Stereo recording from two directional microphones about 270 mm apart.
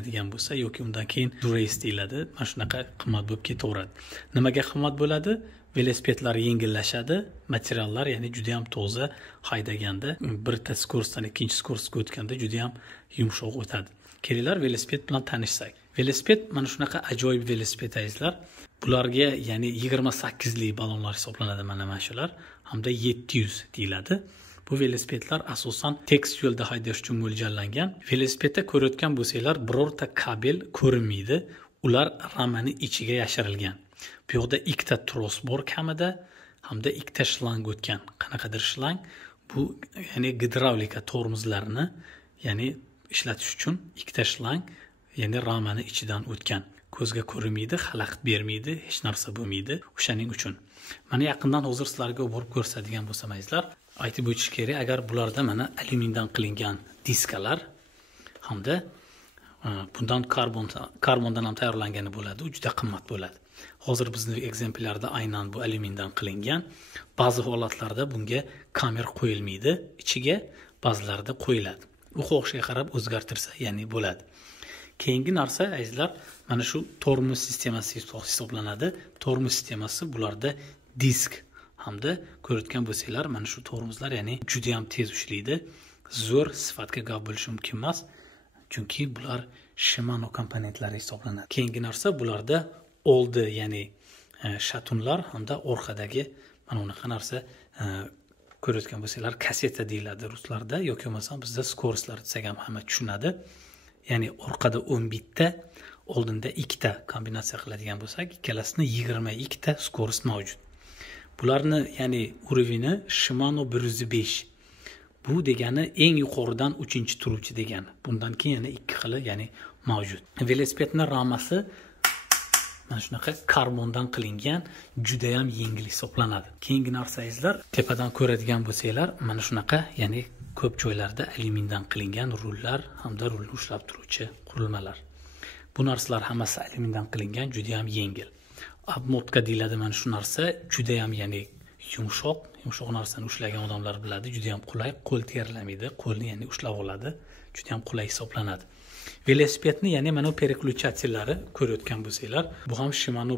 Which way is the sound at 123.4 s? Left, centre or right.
Centre.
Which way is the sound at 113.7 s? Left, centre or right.
Centre.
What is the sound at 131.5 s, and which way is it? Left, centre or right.
Speech, centre.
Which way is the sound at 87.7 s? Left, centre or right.
Centre.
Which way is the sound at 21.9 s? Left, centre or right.
Centre.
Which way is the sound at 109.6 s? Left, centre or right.
Centre.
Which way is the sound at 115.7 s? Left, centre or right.
Centre.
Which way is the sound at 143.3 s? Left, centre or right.
Centre.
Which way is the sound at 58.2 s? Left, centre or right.
Centre.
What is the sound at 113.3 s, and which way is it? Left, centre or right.
Speech, left.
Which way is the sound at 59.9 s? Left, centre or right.
Centre.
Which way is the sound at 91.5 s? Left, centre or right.
Centre.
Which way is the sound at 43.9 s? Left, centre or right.
Centre.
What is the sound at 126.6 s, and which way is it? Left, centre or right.
Speech, centre.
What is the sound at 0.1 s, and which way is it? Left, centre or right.
Speech, centre.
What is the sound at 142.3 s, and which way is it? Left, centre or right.
Speech, left.